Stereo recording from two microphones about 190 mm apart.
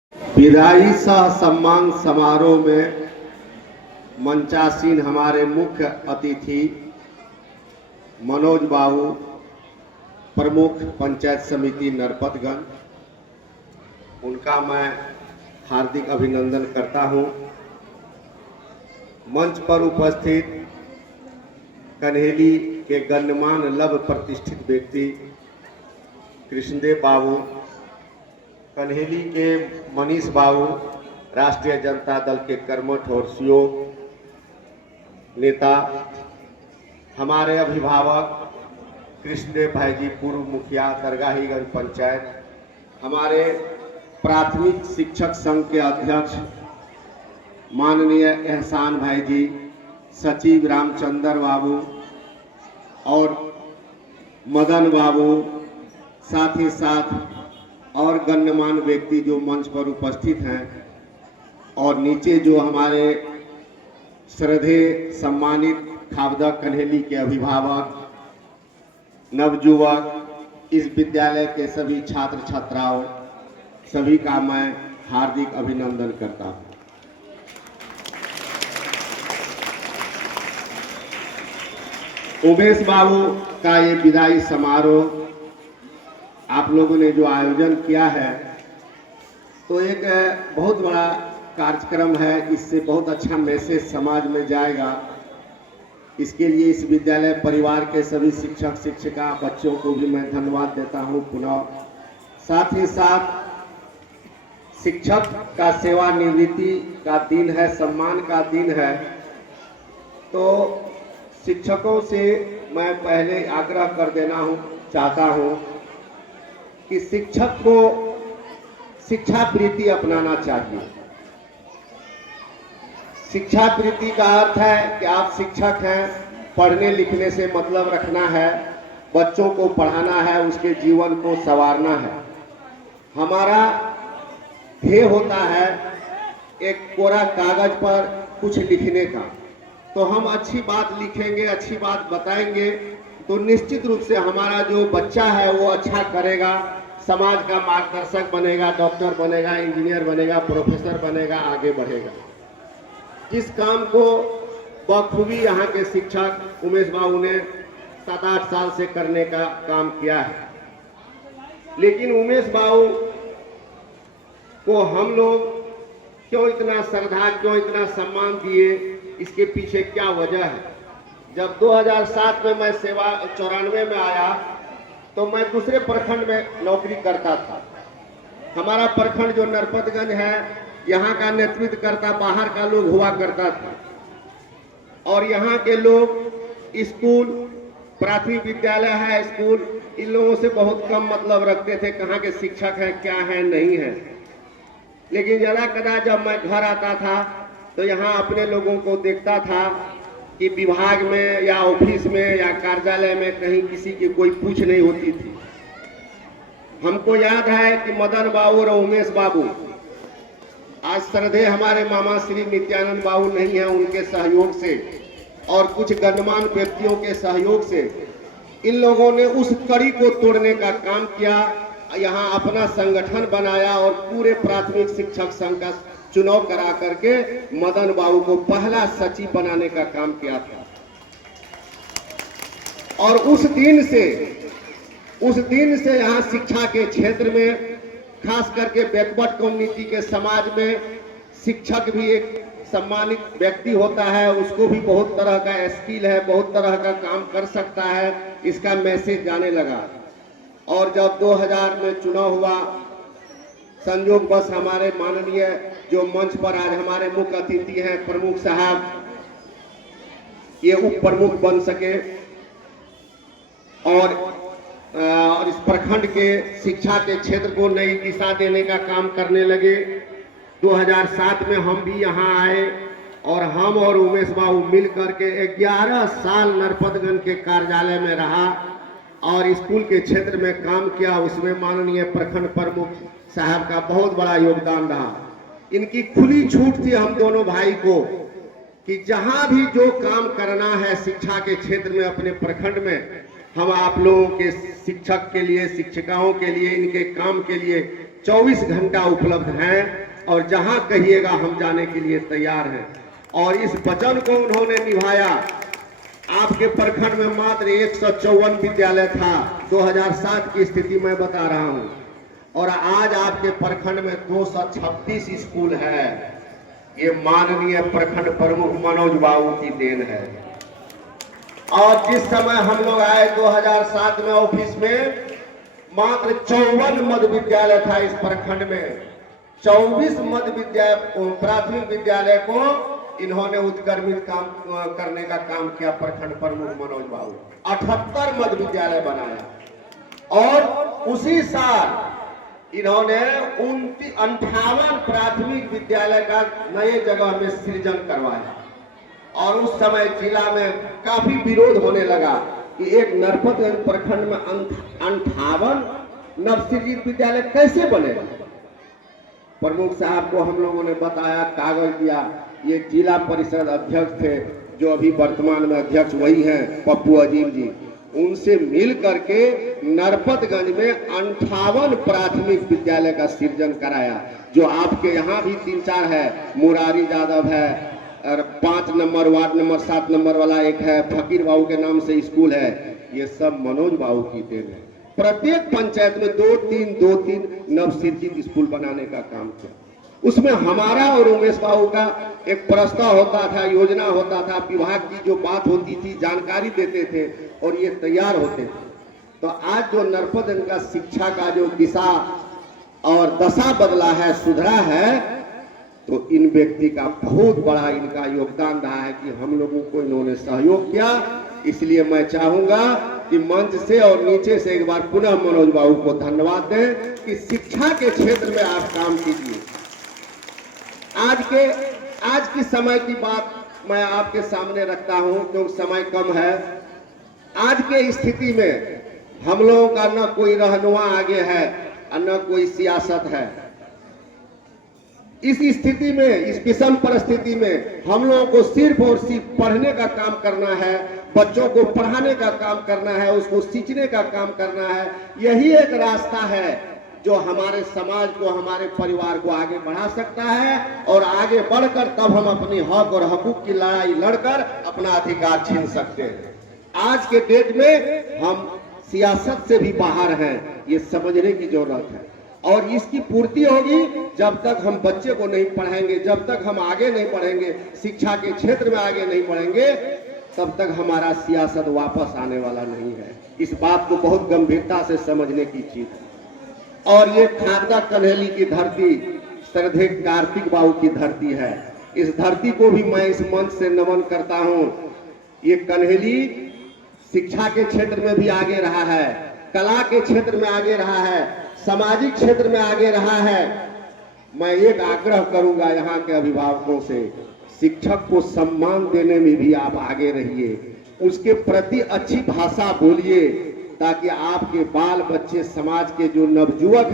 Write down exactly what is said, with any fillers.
विदाई सह सम्मान समारोह में मंचासीन हमारे मुख्य अतिथि मनोज बाबू, प्रमुख पंचायत समिति नरपतगंज, उनका मैं हार्दिक अभिनंदन करता हूं। मंच पर उपस्थित कन्हेली के गण्यमान्य लव प्रतिष्ठित व्यक्ति कृष्णदेव बाबू, कन्हेली के मनीष बाबू, राष्ट्रीय जनता दल के कर्मठ और सुयोग नेता, हमारे अभिभावक कृष्णदेव भाई जी, पूर्व मुखिया दरगाहीगंज पंचायत, हमारे प्राथमिक शिक्षक संघ के अध्यक्ष माननीय एहसान भाई जी, सचिव रामचंद्र बाबू और मदन बाबू, साथ ही साथ और गण्यमान्य व्यक्ति जो मंच पर उपस्थित हैं, और नीचे जो हमारे श्रद्धेय सम्मानित खावदा कन्हेली के अभिभावक, नवयुवक, इस विद्यालय के सभी छात्र छात्राओं, सभी का मैं हार्दिक अभिनंदन करता हूं। उमेश बाबू का ये विदाई समारोह आप लोगों ने जो आयोजन किया है, तो एक बहुत बड़ा कार्यक्रम है। इससे बहुत अच्छा मैसेज समाज में जाएगा। इसके लिए इस विद्यालय परिवार के सभी शिक्षक शिक्षिका बच्चों को भी मैं धन्यवाद देता हूं पुनः। साथ ही साथ शिक्षक का सेवानिवृत्ति का दिन है, सम्मान का दिन है, तो शिक्षकों से मैं पहले आग्रह कर देना हूं चाहता हूं कि शिक्षक को शिक्षा प्रीति अपनाना चाहिए। शिक्षा प्रीति का अर्थ है कि आप शिक्षक हैं, पढ़ने लिखने से मतलब रखना है, बच्चों को पढ़ाना है, उसके जीवन को संवारना है। हमारा ध्येय होता है एक कोरा कागज पर कुछ लिखने का। तो हम अच्छी बात लिखेंगे, अच्छी बात बताएंगे, तो निश्चित रूप से हमारा जो बच्चा है वो अच्छा करेगा, समाज का मार्गदर्शक बनेगा, डॉक्टर बनेगा, इंजीनियर बनेगा, प्रोफेसर बनेगा, आगे बढ़ेगा। जिस काम को बखूबी यहाँ के शिक्षक उमेश बाबू ने सात आठ साल से करने का काम किया है, लेकिन उमेश बाबू को हम लोग क्यों इतना श्रद्धा, क्यों इतना सम्मान दिए, इसके पीछे क्या वजह है। जब दो हज़ार सात में मैं सेवा चौरानवे में आया तो मैं दूसरे प्रखंड में नौकरी करता था। हमारा प्रखंड जो नरपतगंज है, यहाँ का नेतृत्व करता बाहर का लोग हुआ करता था, और यहाँ के लोग स्कूल, प्राथमिक विद्यालय है, स्कूल, इन लोगों से बहुत कम मतलब रखते थे, कहाँ के शिक्षक हैं, क्या है, नहीं है। लेकिन जरा कदा जब मैं घर आता था तो यहाँ अपने लोगों को देखता था कि विभाग में या ऑफिस में या कार्यालय में कहीं किसी की कोई पूछ नहीं होती थी। हमको याद है कि मदन बाबू और उमेश बाबू, आज श्रद्धेय हमारे मामा श्री नित्यानंद बाबू नहीं है, उनके सहयोग से और कुछ गण्यमान्य व्यक्तियों के सहयोग से इन लोगों ने उस कड़ी को तोड़ने का काम किया। यहाँ अपना संगठन बनाया और पूरे प्राथमिक शिक्षक संघ का चुनाव करा करके मदन बाबू को पहला सचिव बनाने का काम किया था। और उस दिन से उस दिन से यहाँ शिक्षा के क्षेत्र में, खास करके बैकवर्ड कम्युनिटी के समाज में, शिक्षक भी एक सम्मानित व्यक्ति होता है, उसको भी बहुत तरह का स्किल है, बहुत तरह का काम कर सकता है, इसका मैसेज जाने लगा। और जब दो हज़ार में चुनाव हुआ, संयोग बस हमारे माननीय जो मंच पर आज हमारे मुख्य अतिथि हैं प्रमुख साहब, ये उप प्रमुख बन सके। और और इस प्रखंड के शिक्षा के क्षेत्र को नई दिशा देने का काम करने लगे। दो हज़ार सात में हम भी यहाँ आए और हम और उमेश बाबू मिल करके ग्यारह साल नरपतगंज के कार्यालय में रहा और स्कूल के क्षेत्र में काम किया। उसमें माननीय प्रखंड प्रमुख साहब का बहुत बड़ा योगदान रहा। इनकी खुली छूट थी हम दोनों भाई को कि जहाँ भी जो काम करना है शिक्षा के क्षेत्र में अपने प्रखंड में, हम आप लोगों के शिक्षक के लिए, शिक्षिकाओं के लिए, इनके काम के लिए चौबीस घंटा उपलब्ध हैं और जहां कहिएगा हम जाने के लिए तैयार हैं। और इस वचन को उन्होंने निभाया। आपके प्रखंड में मात्र एक सौ चौवन विद्यालय था, दो हज़ार सात की स्थिति मैं बता रहा हूं, और आज आपके प्रखंड में दो सौ छत्तीस स्कूल है। ये माननीय प्रखंड प्रमुख मनोज बाबू की देन है। और जिस समय हम लोग आए दो हज़ार सात में ऑफिस में, मात्र चौवन मध्य विद्यालय था इस प्रखंड में। चौबीस मध्य विद्यालय प्राथमिक विद्यालय को इन्होंने उत्क्रमित काम करने का काम किया प्रखंड प्रमुख मनोज बाबू। अठहत्तर मध्य विद्यालय बनाया और उसी साल इन्होंने उनतीस अंठावन प्राथमिक विद्यालय का नए जगह में सृजन करवाया। और उस समय जिला में काफी विरोध होने लगा कि एक नरपतगंज प्रखंड में अंठावन नवसृजित विद्यालय कैसे बनेगा। प्रमुख साहब को हम लोगों ने बताया, कागज दिया। ये जिला परिषद अध्यक्ष थे जो अभी वर्तमान में अध्यक्ष वही हैं, पप्पू अजीम जी। उनसे मिल करके नरपतगंज में अंठावन प्राथमिक विद्यालय का सृजन कराया, जो आपके यहाँ भी तीन चार है। मुरारी यादव है और पांच नंबर वार्ड नंबर सात नंबर वाला एक है, फकीर बाबू के नाम से स्कूल है। ये सब मनोज बाबू की देन है। प्रत्येक पंचायत में दो तीन दो तीन नवसृजित स्कूल बनाने का काम किया। उसमें हमारा और उमेश बाबू का एक प्रस्ताव होता था, योजना होता था, विभाग की जो बात होती थी जानकारी देते थे और ये तैयार होते थे। तो आज जो नरपतगंज का शिक्षा का जो दिशा और दशा बदला है, सुधरा है, तो इन व्यक्ति का बहुत बड़ा इनका योगदान रहा है कि हम लोगों को इन्होंने सहयोग किया। इसलिए मैं चाहूंगा कि मंच से और नीचे से एक बार पुनः मनोज बाबू को धन्यवाद दें कि शिक्षा के क्षेत्र में आप काम कीजिए। आज के आज की समय की बात मैं आपके सामने रखता हूं क्योंकि समय कम है। आज के स्थिति में हम लोगों का न कोई रहनुमा आगे है और न कोई सियासत है। इस स्थिति में, इस विषम परिस्थिति में हम लोगों को सिर्फ और सिर्फ पढ़ने का काम करना है, बच्चों को पढ़ाने का काम करना है, उसको सींचने का काम करना है। यही एक रास्ता है जो हमारे समाज को, हमारे परिवार को आगे बढ़ा सकता है। और आगे बढ़कर तब हम अपनी हक और हकूक की लड़ाई लड़कर अपना अधिकार छीन सकते हैं। आज के डेट में हम सियासत से भी बाहर हैं, ये समझने की जरूरत है। और इसकी पूर्ति होगी जब तक हम बच्चे को नहीं पढ़ाएंगे, जब तक हम आगे नहीं बढ़ेंगे, शिक्षा के क्षेत्र में आगे नहीं बढ़ेंगे, तब तक हमारा सियासत वापस आने वाला नहीं है। इस बात को बहुत गंभीरता से समझने की चीज है। और ये खारदा कन्हेली की धरती श्रद्धेय कार्तिक बाबू की धरती है। इस धरती को भी मैं इस मंच से नमन करता हूँ। ये कन्हेली शिक्षा के क्षेत्र में भी आगे रहा है, कला के क्षेत्र में आगे रहा है, सामाजिक क्षेत्र में आगे रहा है। मैं एक आग्रह करूंगा यहाँ के अभिभावकों से, शिक्षक को सम्मान देने में भी आप आगे रहिए, उसके प्रति अच्छी भाषा बोलिए, ताकि आपके बाल बच्चे, समाज के जो नवयुवक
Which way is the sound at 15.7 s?
60° right (ahead or behind).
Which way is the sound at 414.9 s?
55° right (ahead or behind).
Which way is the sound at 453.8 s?
55° right (ahead or behind).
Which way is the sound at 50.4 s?
60° right (ahead or behind).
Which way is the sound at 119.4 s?
30° right (ahead or behind).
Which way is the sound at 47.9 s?
30° right (ahead or behind).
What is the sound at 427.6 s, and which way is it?
A man's voice, 55° right (ahead or behind).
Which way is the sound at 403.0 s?
55° right (ahead or behind).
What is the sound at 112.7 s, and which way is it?
A man's voice, 35° right (ahead or behind).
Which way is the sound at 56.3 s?
30° right (ahead or behind).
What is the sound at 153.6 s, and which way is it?
A man's voice, 45° right (ahead or behind).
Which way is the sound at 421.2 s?
55° right (ahead or behind).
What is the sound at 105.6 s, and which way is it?
A man's voice, 30° right (ahead or behind).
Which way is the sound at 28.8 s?
65° right (ahead or behind).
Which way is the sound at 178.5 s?
35° right (ahead or behind).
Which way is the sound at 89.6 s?
55° right (ahead or behind).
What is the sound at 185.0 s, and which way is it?
A man's voice, 55° right (ahead or behind).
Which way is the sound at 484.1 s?
55° right (ahead or behind).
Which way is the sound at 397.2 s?
55° right (ahead or behind).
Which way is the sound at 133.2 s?
30° right (ahead or behind).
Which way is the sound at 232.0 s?
60° left (ahead or behind).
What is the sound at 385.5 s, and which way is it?
A man's voice, 60° right (ahead or behind).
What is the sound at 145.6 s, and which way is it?
Speech, 55° right (ahead or behind).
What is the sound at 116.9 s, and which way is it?
A man's voice, 35° right (ahead or behind).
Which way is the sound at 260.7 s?
50° right (ahead or behind).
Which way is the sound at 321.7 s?
55° left (ahead or behind).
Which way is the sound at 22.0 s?
65° right (ahead or behind).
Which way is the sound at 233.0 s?
50° right (ahead or behind).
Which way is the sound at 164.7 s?
35° right (ahead or behind).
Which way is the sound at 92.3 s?
35° right (ahead or behind).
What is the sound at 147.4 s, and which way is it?
A man's voice, 45° right (ahead or behind).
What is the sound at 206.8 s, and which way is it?
A man's voice, 55° right (ahead or behind).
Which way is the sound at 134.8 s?
35° right (ahead or behind).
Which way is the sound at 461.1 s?
55° right (ahead or behind).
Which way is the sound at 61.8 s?
30° right (ahead or behind).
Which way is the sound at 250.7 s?
55° right (ahead or behind).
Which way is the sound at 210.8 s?
50° right (ahead or behind).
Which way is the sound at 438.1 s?
55° right (ahead or behind).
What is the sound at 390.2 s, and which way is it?
A man's voice, 60° right (ahead or behind).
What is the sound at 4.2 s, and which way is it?
A man's voice, 60° right (ahead or behind).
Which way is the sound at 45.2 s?
35° right (ahead or behind).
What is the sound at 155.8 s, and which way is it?
Speech, 40° right (ahead or behind).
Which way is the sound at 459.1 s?
60° right (ahead or behind).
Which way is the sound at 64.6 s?
35° right (ahead or behind).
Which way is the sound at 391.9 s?
60° right (ahead or behind).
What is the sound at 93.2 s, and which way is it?
A man's voice, 35° right (ahead or behind).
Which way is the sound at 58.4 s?
30° right (ahead or behind).